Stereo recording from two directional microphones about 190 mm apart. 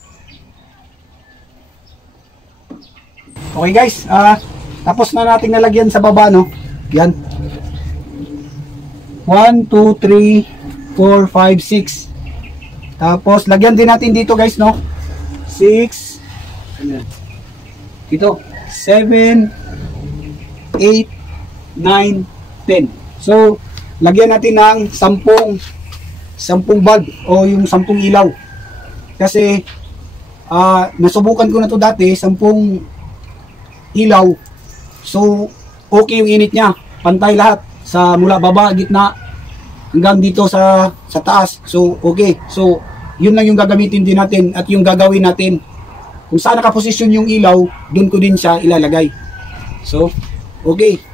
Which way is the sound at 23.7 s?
10° left (ahead or behind).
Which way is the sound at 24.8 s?
20° left (ahead or behind).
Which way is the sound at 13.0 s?
15° left (ahead or behind).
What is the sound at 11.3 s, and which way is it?
Speech, 15° left (ahead or behind).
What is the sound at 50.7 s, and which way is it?
Speech, 5° left (ahead or behind).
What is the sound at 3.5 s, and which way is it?
Speech, 10° left (ahead or behind).